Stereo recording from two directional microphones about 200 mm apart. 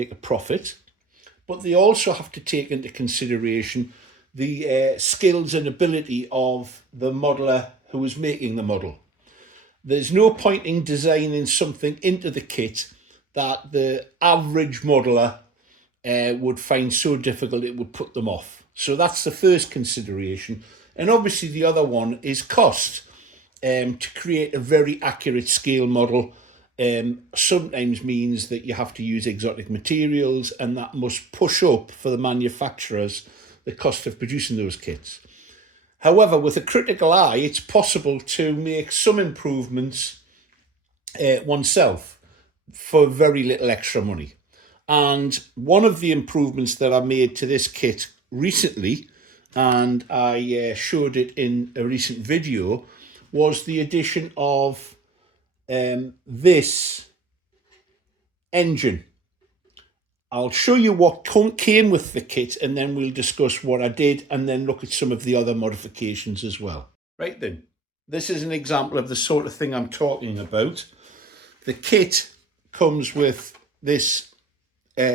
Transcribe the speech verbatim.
make a profit, but they also have to take into consideration the uh, skills and ability of the modeller who is making the model. There's no point in designing something into the kit that the average modeller uh, would find so difficult it would put them off. So that's the first consideration. And obviously the other one is cost. Um, to create a very accurate scale model um, sometimes means that you have to use exotic materials, and that must push up for the manufacturers the cost of producing those kits. However, with a critical eye, it's possible to make some improvements uh, oneself for very little extra money. And one of the improvements that I made to this kit recently, and I uh, showed it in a recent video, was the addition of um, this engine. I'll show you what came with the kit, and then we'll discuss what I did and then look at some of the other modifications as well. Right then, this is an example of the sort of thing I'm talking about. The kit comes with this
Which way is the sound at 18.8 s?
45° right (ahead or behind).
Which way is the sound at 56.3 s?
30° right (ahead or behind).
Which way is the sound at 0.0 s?
35° right (ahead or behind).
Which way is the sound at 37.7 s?
45° right (ahead or behind).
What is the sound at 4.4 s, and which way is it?
Speech, 35° right (ahead or behind).